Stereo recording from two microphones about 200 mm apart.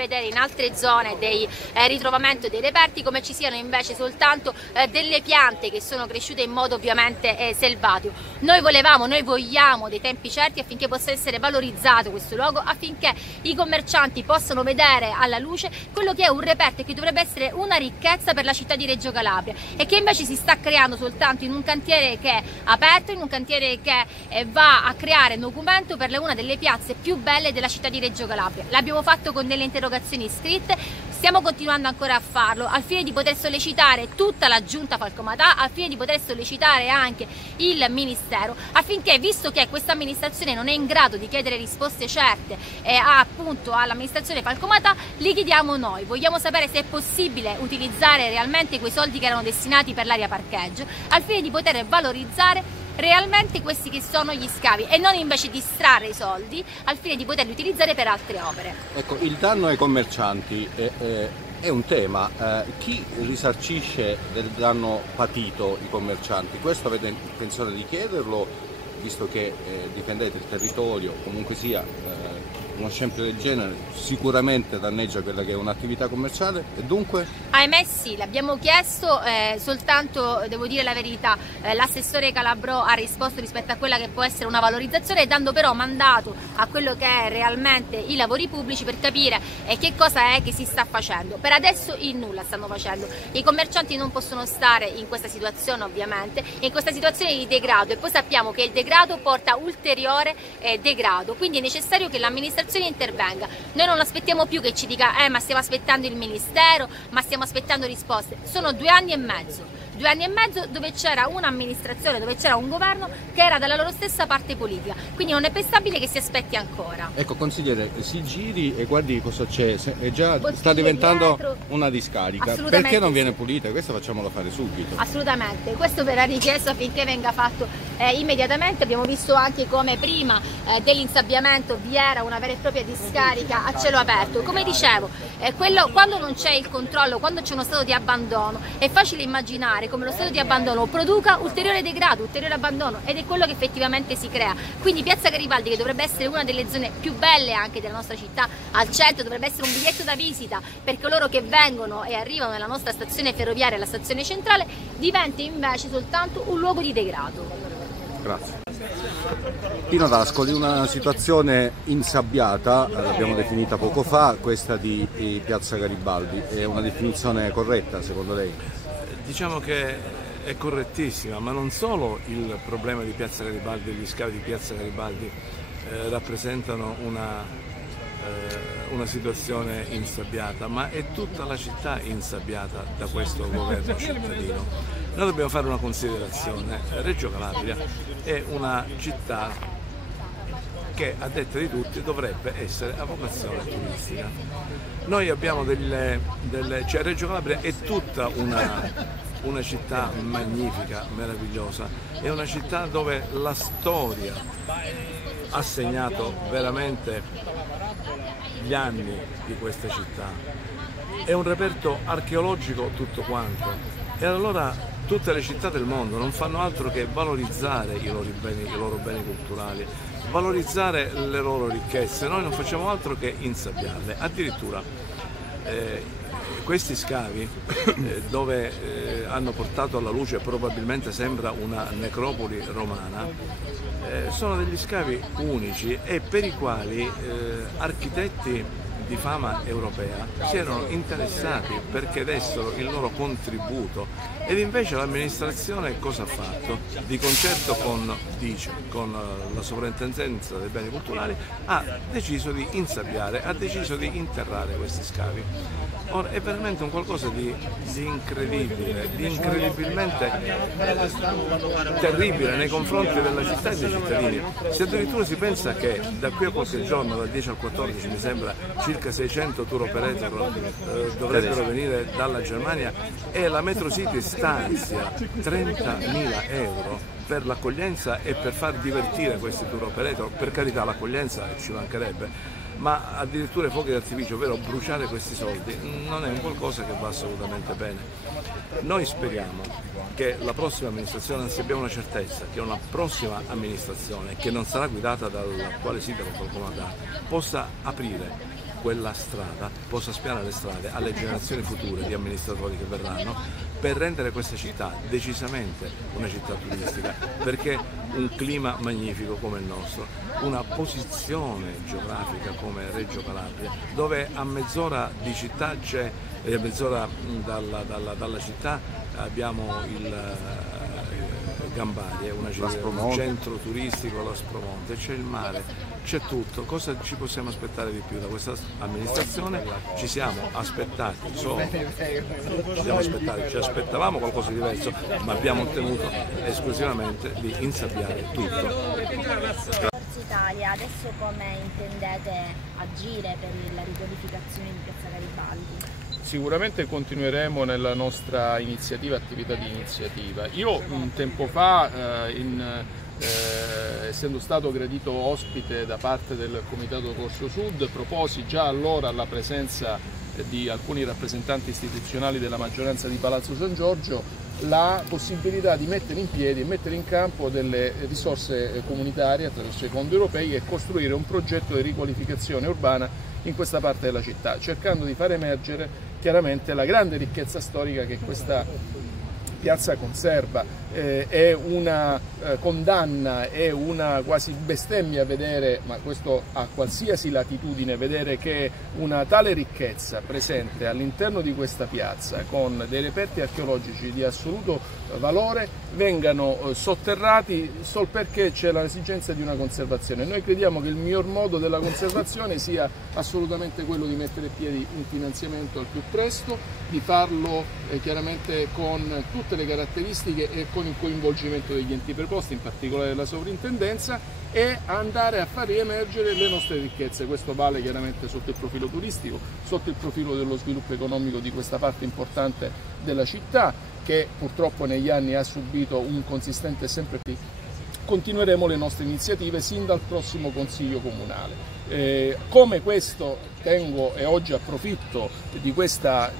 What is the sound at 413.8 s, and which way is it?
Speech, 5° right (ahead or behind).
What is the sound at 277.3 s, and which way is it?
A man's voice, 10° right (ahead or behind).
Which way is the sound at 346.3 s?
10° right (ahead or behind).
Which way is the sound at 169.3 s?
Centre (ahead or behind).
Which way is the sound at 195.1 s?
5° right (ahead or behind).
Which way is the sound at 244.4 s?
5° right (ahead or behind).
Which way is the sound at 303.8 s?
5° right (ahead or behind).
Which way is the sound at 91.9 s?
5° right (ahead or behind).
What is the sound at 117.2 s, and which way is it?
Speech, 25° right (ahead or behind).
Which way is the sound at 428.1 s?
20° right (ahead or behind).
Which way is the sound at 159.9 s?
15° right (ahead or behind).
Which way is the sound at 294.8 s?
5° right (ahead or behind).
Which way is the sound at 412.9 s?
5° right (ahead or behind).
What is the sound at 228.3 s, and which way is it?
Speech, centre (ahead or behind).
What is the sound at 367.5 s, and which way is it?
Speech, 15° right (ahead or behind).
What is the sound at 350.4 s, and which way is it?
Speech, 5° right (ahead or behind).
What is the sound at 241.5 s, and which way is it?
Speech, 5° right (ahead or behind).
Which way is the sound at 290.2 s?
5° right (ahead or behind).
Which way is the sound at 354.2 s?
10° right (ahead or behind).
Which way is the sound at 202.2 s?
Centre (ahead or behind).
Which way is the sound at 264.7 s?
10° right (ahead or behind).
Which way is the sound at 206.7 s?
Centre (ahead or behind).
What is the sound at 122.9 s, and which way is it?
Speech, 35° right (ahead or behind).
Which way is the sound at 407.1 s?
15° right (ahead or behind).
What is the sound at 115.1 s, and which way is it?
A woman's voice, 5° right (ahead or behind).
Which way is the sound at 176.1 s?
5° right (ahead or behind).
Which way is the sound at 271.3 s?
10° right (ahead or behind).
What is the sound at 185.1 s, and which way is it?
Speech, centre (ahead or behind).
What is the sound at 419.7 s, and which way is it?
Speech, 15° right (ahead or behind).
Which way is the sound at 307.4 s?
5° right (ahead or behind).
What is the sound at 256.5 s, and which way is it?
Speech, centre (ahead or behind).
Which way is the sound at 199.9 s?
5° right (ahead or behind).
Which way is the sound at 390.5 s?
10° right (ahead or behind).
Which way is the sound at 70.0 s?
25° right (ahead or behind).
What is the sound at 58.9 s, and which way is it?
Speech, 25° right (ahead or behind).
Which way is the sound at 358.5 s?
10° right (ahead or behind).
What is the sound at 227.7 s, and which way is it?
Speech, 15° right (ahead or behind).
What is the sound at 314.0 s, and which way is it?
Speech, 5° right (ahead or behind).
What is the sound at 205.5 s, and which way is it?
Speech, 5° right (ahead or behind).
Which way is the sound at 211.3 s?
5° right (ahead or behind).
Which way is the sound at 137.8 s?
5° right (ahead or behind).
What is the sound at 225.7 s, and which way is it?
Speech, centre (ahead or behind).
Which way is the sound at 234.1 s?
5° right (ahead or behind).